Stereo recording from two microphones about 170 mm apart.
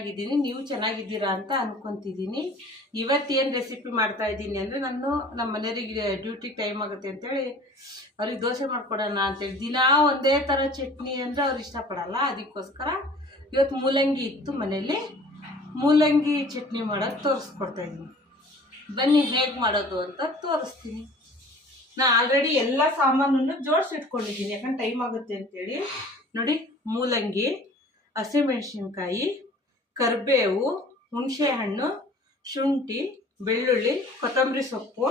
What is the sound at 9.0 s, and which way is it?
Speech, 25° right (ahead or behind).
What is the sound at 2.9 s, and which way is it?
Speech, 25° right (ahead or behind).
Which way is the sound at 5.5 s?
25° right (ahead or behind).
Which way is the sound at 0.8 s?
25° right (ahead or behind).